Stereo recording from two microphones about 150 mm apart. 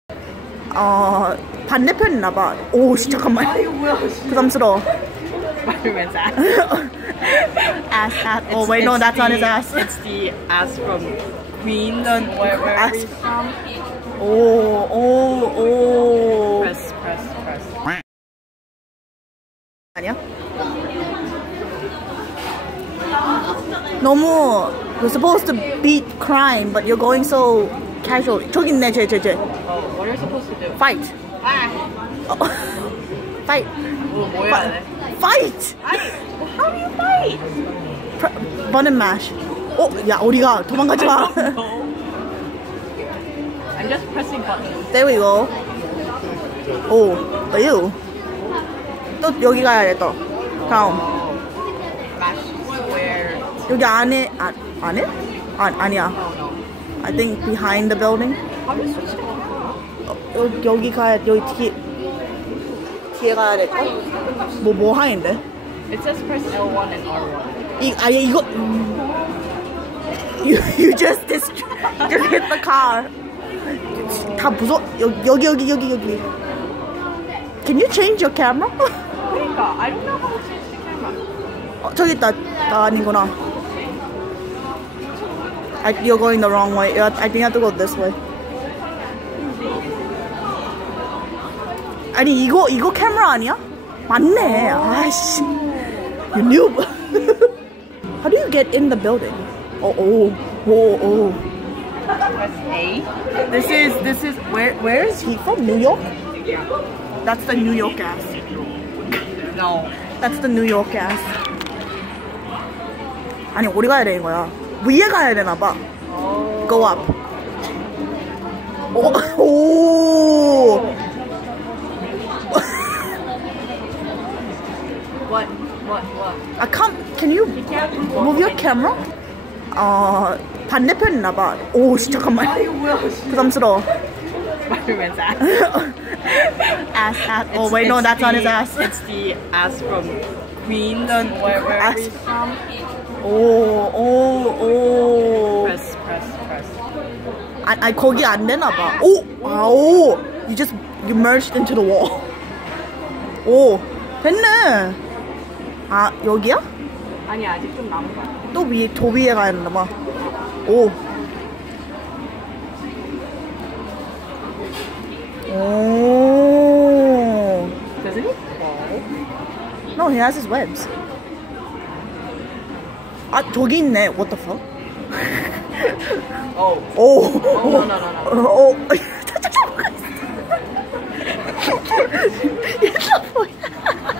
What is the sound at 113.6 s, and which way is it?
A man's voice, 15° right (ahead or behind).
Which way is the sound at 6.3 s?
25° right (ahead or behind).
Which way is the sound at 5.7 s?
80° right.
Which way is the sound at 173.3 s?
25° right (ahead or behind).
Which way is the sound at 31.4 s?
65° right (ahead or behind).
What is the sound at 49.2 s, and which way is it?
A woman's voice, 20° right (ahead or behind).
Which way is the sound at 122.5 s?
25° right (ahead or behind).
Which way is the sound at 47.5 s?
25° right (ahead or behind).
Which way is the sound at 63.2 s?
30° right (ahead or behind).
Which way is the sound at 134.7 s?
75° right (ahead or behind).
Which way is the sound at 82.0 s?
25° right (ahead or behind).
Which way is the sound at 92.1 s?
20° right (ahead or behind).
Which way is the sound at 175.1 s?
10° right (ahead or behind).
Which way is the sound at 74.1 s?
15° right (ahead or behind).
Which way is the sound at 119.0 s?
25° right (ahead or behind).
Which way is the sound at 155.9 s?
25° right (ahead or behind).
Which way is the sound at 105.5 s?
35° right (ahead or behind).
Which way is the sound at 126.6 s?
25° right (ahead or behind).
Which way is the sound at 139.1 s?
50° right (ahead or behind).